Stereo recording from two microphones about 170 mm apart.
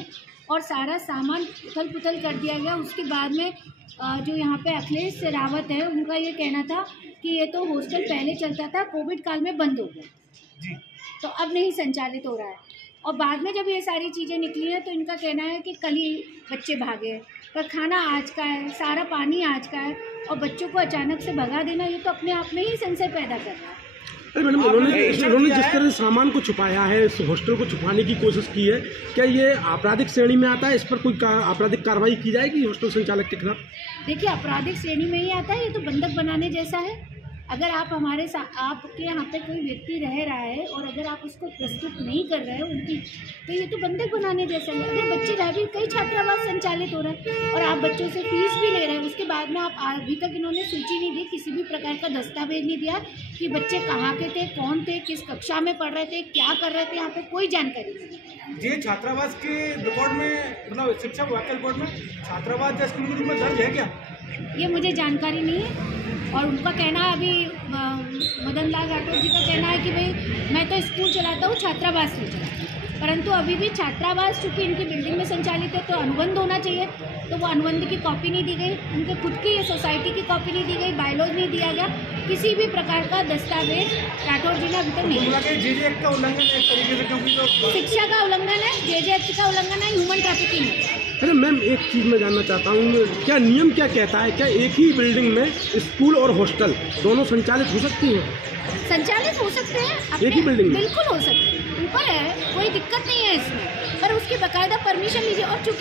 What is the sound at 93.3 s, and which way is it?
Speech, 40° right (ahead or behind).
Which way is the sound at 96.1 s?
30° right (ahead or behind).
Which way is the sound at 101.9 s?
40° left (ahead or behind).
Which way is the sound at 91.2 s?
40° right (ahead or behind).